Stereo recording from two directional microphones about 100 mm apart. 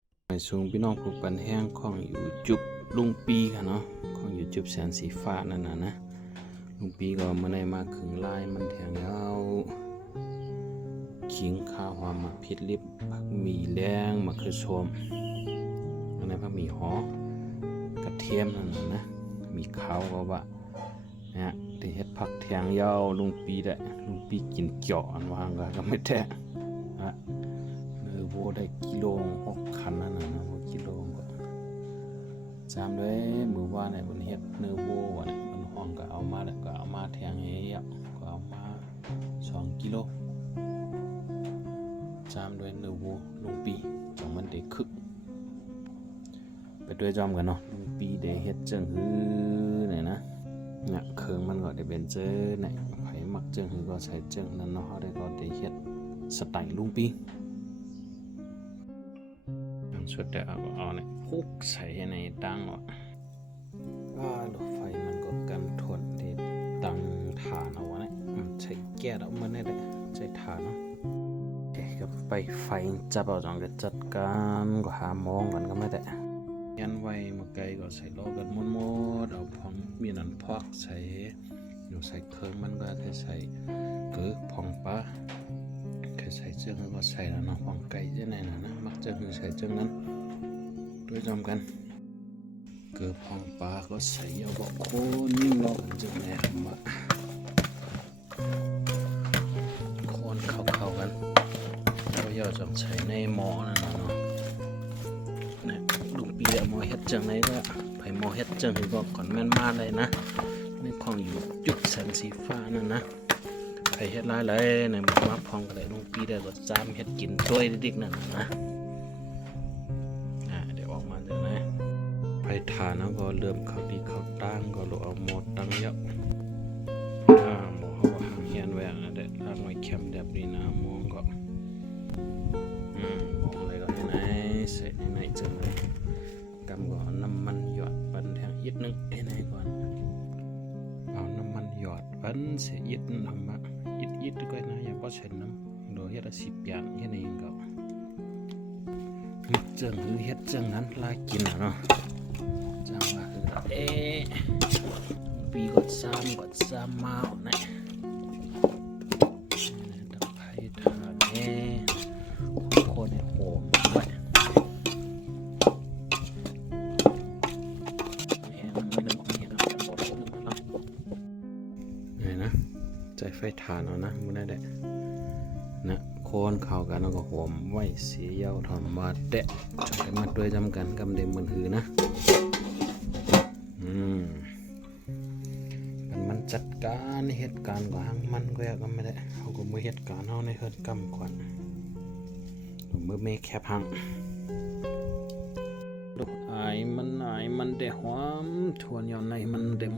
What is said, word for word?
ไปสูงพี่น้องผู้ปันแห้งของอยู่จุบลุงปีค่ะเนาะของอยู่จุบแสนสีฟ้านั่นน่ะนะลุงปีก็มาในมาขึงลายมันแถงเอาขิงข้าวหอมมาพิษลิบผักหมี่แดงมะเขือส้มอันนั้นผักหมี่หอกระเทียมนั่นน่ะนะมีข้าวก็ว่าเนี่ยที่เฮ็ดผักแถงยาวลุงปีได้ลุงปีกินเจาะอันวางก็ไม่แท้ฮะเนื้อโบได้กิโลหกคันนั่นน่ะนะกิโลก็จำได้มือว่าเนี่ยมันเฮ็ดเนื้อโบว่าเนี่ยมันห้องก็เอามาแล้วก็เอามาแถงให้เยอะก็เอามาสองกิโลจำด้วยเนื้อโบลุงปีจังมันได้คึกไปด้วยจอมกันเนาะลุงปีได้เฮ็ดจังฮือเนี่ยนะเนี่ยเครื่องมันก็ได้เป็นเจอเนี่ยไผมักจังฮือก็ใช้จังนั้นเนาะเฮาได้ก็ได้เฮ็ดสไตล์ลุงปีสุดแต่เอาเอาเนี่ยคุกใส่ในตั้งอ่ะก็รถไฟมันก็กันทนที่ตั้งฐานเอาไว้เนี่ยใช้แก๊สเอามาเนี่ยได้ใช้ฐานเนาะเด็กก็ไปไฟจับเอาจังก็จัดการก็หามองกันก็ไม่ได้ยันไว้มาไกลก็ใส่ล้อกันมดๆเอาพองมีนันพอกใส่อยู่ใส่เครื่องมันก็ได้ใส่เกือพองปลาเคยใส่เจื้องก็ใส่แล้วเนาะพองไก่เจ้าไหนนะนะมักจะคือใส่เจื้องนั้นด้วยจำกันเกือพองปลาก็ใส่เอาบอกโค้นิ่งรอกันจังแหนมาโคนเข้าๆกันก็ย่อจังใส่ในหม้อนั่นเนาะเนี่ยลุงปีเอาหม้อเฮ็ดจังไหนก็ไผ่หม้อเฮ็ดจังให้บอกก่อนแม่นมาเลยนะนี่ของอยู่จุดแสงสีฟ้านั่นนะไผ่เฮ็ดหลายเลยในหมู่บ้านพองก็ได้ลุงปีได้ก็จามเฮ็ดกินด้วยดิ๊กนั่นนะอ่าเดี๋ยวออกมาจังไหนไผ่ฐานก็เริ่มเข้าดีเข้าตั้งก็เอาหม้อตั้งเยอะอ่าหม้อเขาก็ห่างเฮียนไว้นะเด็ดตั้งไว้แคมแบบนี้นะมองก็อืมมองอะไรก็ให้ไหนใส่ในไหนจังเลยกำก่อนน้ำมันหยอดปันแทงยิดนึงให้ไหนก่อนเอาน้ำมันหยอดปันเสียยิดทำมายิดยิดก็นะอย่าพอใช้น้ำโดยเฮ็ดสิบอย่างแค่นี้ก็มักจังหรือเฮ็ดจังนั้นลายกินเนาะจังว่าคือเอ๊ะปีกดซ้ำกดซ้ำมาเอาไหนตะไคร้ถาดเอ๊ะโคนให้หอมด้วยใจไฟฐานเอานะมันได้แดะนะโคนเข้ากันแล้วก็หอมไว้เสียยาวถอนมาแดะจนได้มาด้วยจำกันกำเดิมเหมือนหือนะอืมมันจัดการเหตุการณ์กว่าหังมันก็ยังไม่ได้เขาก็มือเหตุการณ์เขาในเฮือนกำขวัญมือเมฆแคบหังลูกไอ้มันไอ้มันได้หอมทวนย้อนในมันเต็ม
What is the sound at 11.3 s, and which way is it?
Speech, 20° right (ahead or behind).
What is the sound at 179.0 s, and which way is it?
Speech, 15° right (ahead or behind).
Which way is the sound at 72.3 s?
15° right (ahead or behind).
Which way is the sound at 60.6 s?
5° right (ahead or behind).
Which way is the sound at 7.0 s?
15° right (ahead or behind).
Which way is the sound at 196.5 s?
40° left (ahead or behind).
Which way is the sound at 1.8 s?
5° right (ahead or behind).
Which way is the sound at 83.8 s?
35° right (ahead or behind).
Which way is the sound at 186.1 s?
5° right (ahead or behind).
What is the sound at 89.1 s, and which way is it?
Speech, 40° right (ahead or behind).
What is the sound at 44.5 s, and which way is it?
Music, 35° right (ahead or behind).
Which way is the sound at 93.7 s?
25° right (ahead or behind).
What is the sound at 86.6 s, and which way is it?
Speech, 25° right (ahead or behind).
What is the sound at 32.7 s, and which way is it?
Music, 30° right (ahead or behind).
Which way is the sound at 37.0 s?
50° right (ahead or behind).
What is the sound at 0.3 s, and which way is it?
Speech, 10° right (ahead or behind).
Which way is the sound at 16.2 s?
20° right (ahead or behind).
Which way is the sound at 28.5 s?
40° right (ahead or behind).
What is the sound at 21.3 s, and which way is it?
Music, 30° right (ahead or behind).